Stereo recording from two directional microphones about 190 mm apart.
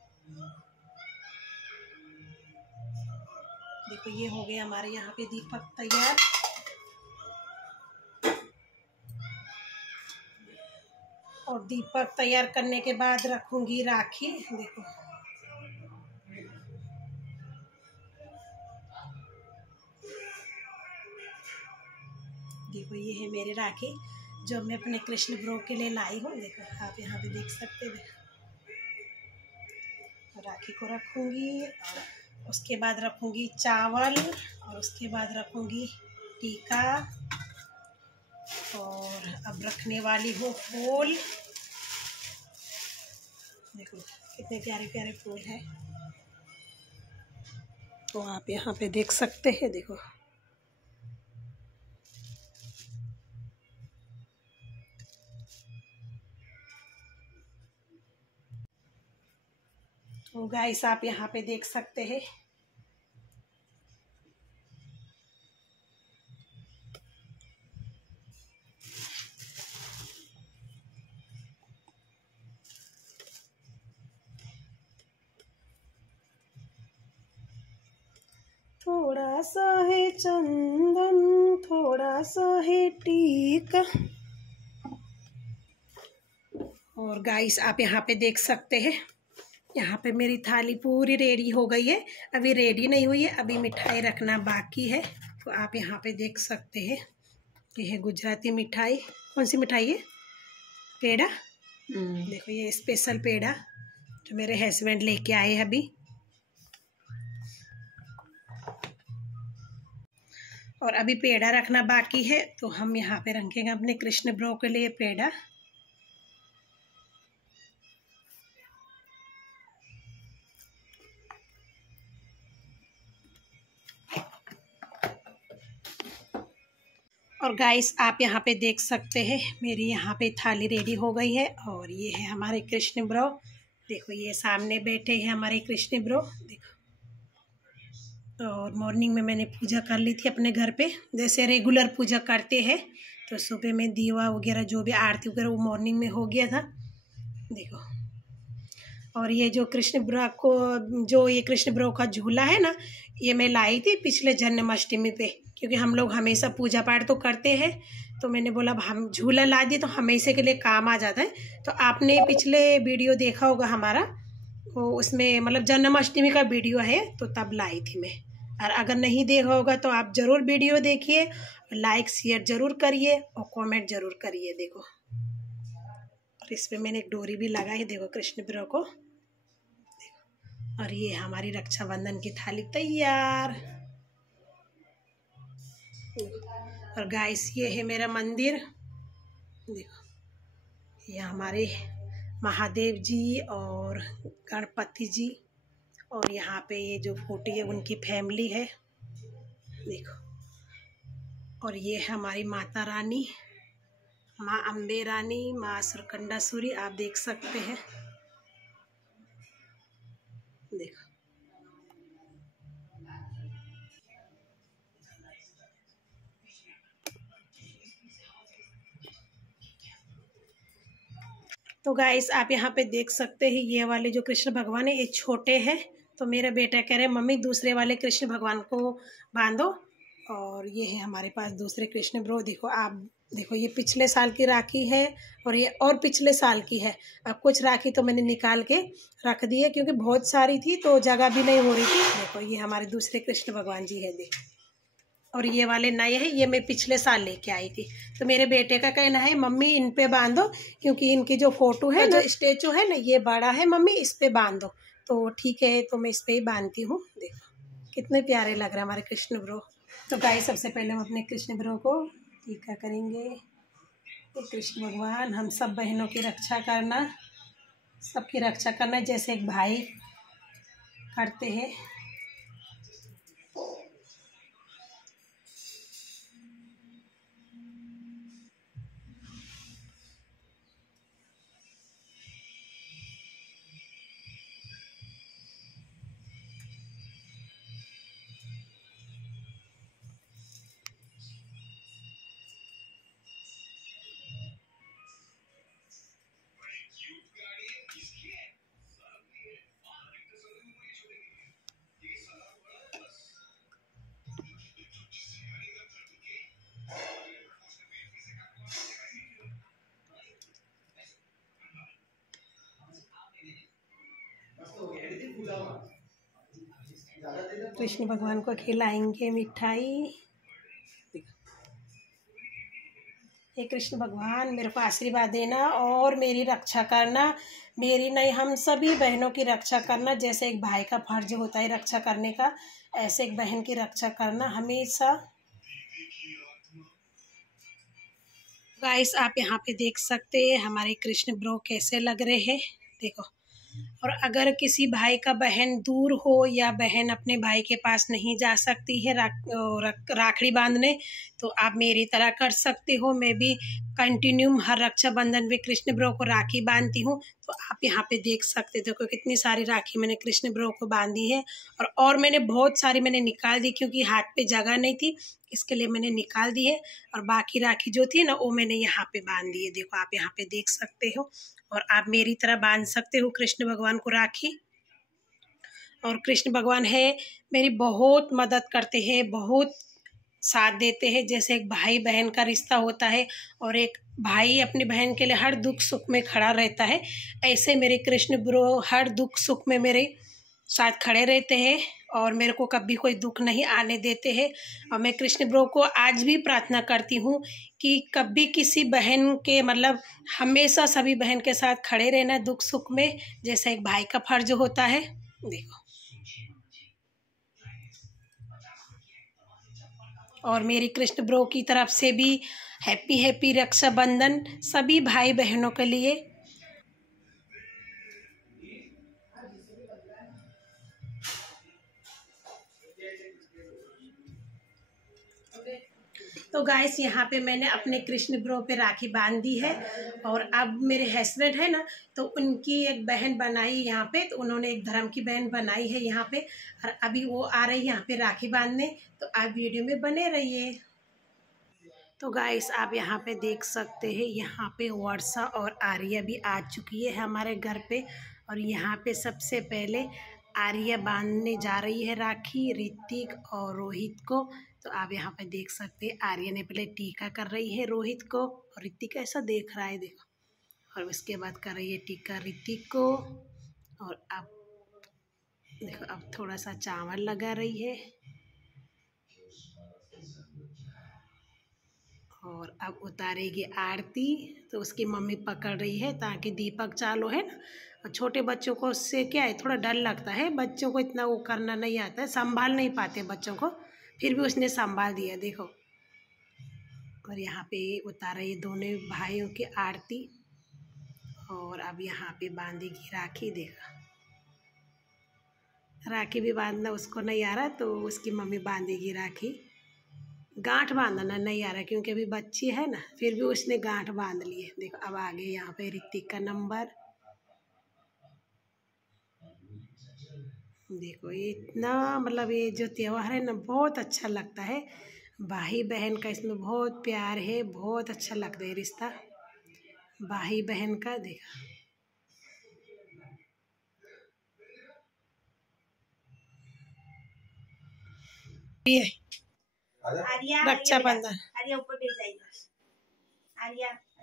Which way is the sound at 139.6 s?
5° right (ahead or behind).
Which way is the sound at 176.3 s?
5° right (ahead or behind).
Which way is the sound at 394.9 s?
5° right (ahead or behind).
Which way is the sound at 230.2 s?
15° left (ahead or behind).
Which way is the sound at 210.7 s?
5° right (ahead or behind).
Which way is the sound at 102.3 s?
55° left (ahead or behind).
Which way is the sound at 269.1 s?
20° left (ahead or behind).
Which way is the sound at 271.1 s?
25° left (ahead or behind).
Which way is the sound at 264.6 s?
20° left (ahead or behind).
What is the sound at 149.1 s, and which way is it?
Speech, 5° right (ahead or behind).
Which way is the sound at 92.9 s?
60° left (ahead or behind).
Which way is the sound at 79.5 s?
35° left (ahead or behind).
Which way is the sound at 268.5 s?
Centre (ahead or behind).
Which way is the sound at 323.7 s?
25° left (ahead or behind).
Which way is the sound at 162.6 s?
10° right (ahead or behind).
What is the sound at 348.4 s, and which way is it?
A woman's voice, 10° right (ahead or behind).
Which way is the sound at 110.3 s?
50° left (ahead or behind).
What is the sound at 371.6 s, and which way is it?
A woman's voice, centre (ahead or behind).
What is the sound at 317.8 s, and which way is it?
A woman's voice, 35° left (ahead or behind).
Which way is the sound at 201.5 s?
5° right (ahead or behind).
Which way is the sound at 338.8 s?
Centre (ahead or behind).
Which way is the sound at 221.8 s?
5° right (ahead or behind).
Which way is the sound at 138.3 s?
5° right (ahead or behind).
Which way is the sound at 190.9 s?
Centre (ahead or behind).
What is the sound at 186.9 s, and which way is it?
A woman's voice, centre (ahead or behind).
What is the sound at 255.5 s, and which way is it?
A woman's voice, 20° left (ahead or behind).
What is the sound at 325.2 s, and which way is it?
Speech, 30° left (ahead or behind).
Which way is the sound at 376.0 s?
Centre (ahead or behind).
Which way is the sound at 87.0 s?
55° left (ahead or behind).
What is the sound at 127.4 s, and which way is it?
A woman's voice, 5° left (ahead or behind).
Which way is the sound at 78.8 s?
30° left (ahead or behind).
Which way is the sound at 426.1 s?
15° right (ahead or behind).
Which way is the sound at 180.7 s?
5° right (ahead or behind).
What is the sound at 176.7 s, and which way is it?
Speech, 5° right (ahead or behind).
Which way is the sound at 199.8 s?
5° right (ahead or behind).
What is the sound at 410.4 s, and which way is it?
Speech, 5° right (ahead or behind).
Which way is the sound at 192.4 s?
10° right (ahead or behind).